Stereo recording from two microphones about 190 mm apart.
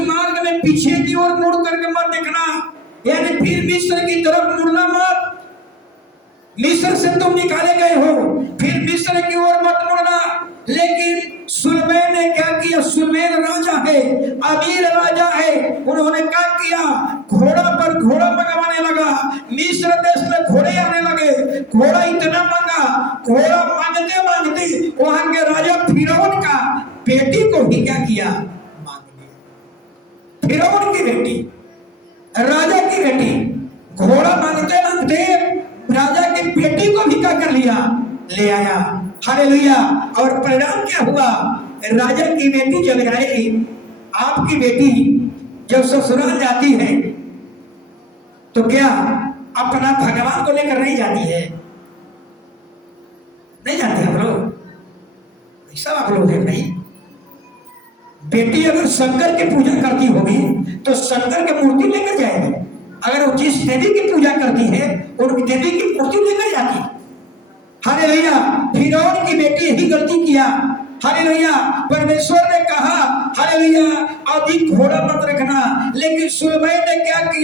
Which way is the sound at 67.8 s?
65° right (ahead or behind).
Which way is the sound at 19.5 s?
65° right (ahead or behind).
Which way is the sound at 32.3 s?
65° right (ahead or behind).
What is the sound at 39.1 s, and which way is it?
A man's voice, 65° right (ahead or behind).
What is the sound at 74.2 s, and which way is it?
A man's voice, 60° right (ahead or behind).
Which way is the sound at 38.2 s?
60° right (ahead or behind).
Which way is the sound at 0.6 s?
60° right (ahead or behind).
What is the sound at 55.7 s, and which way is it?
Speech, 65° right (ahead or behind).